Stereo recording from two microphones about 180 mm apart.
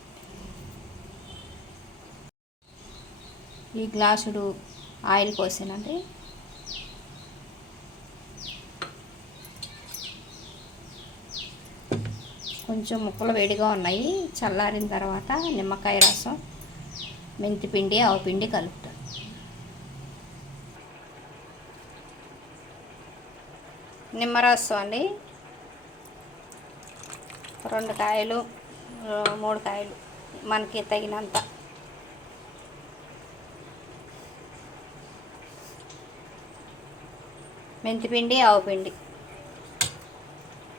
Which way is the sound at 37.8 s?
5° left (ahead or behind).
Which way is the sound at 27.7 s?
5° left (ahead or behind).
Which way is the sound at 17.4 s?
25° left (ahead or behind).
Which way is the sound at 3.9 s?
20° left (ahead or behind).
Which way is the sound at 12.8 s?
25° left (ahead or behind).